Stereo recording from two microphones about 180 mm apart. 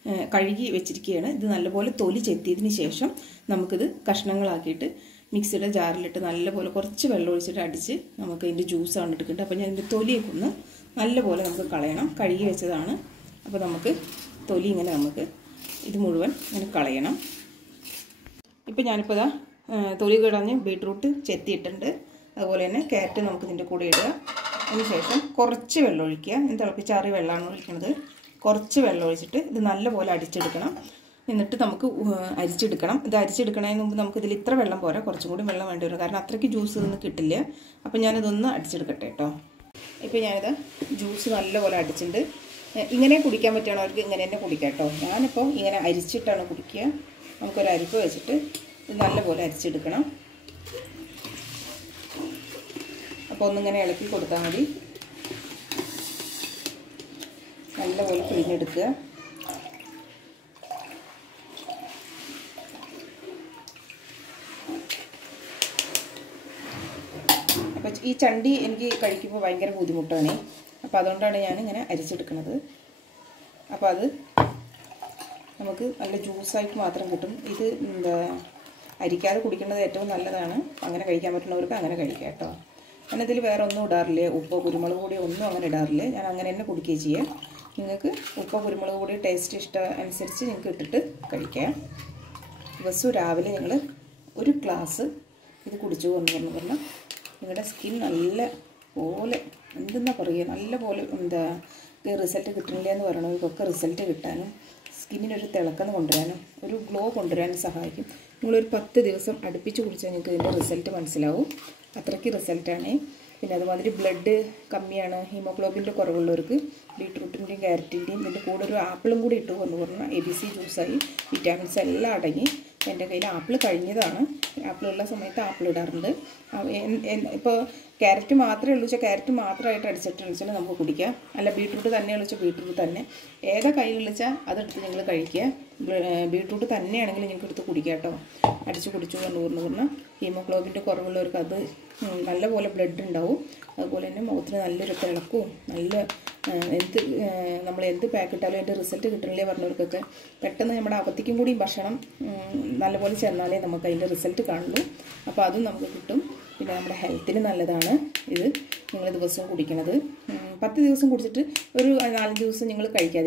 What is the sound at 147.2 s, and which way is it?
A woman's voice, 50° right (ahead or behind).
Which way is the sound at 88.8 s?
55° right (ahead or behind).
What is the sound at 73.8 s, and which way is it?
Speech, 55° right (ahead or behind).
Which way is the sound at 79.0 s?
55° right (ahead or behind).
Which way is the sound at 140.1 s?
50° right (ahead or behind).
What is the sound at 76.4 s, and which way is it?
Speech, 55° right (ahead or behind).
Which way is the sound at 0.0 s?
35° right (ahead or behind).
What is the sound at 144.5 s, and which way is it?
A woman's voice, 45° right (ahead or behind).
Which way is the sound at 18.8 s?
35° right (ahead or behind).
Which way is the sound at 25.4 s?
45° right (ahead or behind).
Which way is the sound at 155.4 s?
50° right (ahead or behind).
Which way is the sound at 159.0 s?
50° right (ahead or behind).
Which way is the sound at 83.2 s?
55° right (ahead or behind).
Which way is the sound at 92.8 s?
55° right (ahead or behind).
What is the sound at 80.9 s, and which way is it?
Speech, 55° right (ahead or behind).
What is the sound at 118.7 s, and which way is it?
Speech, 50° right (ahead or behind).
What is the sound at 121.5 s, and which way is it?
Speech, 50° right (ahead or behind).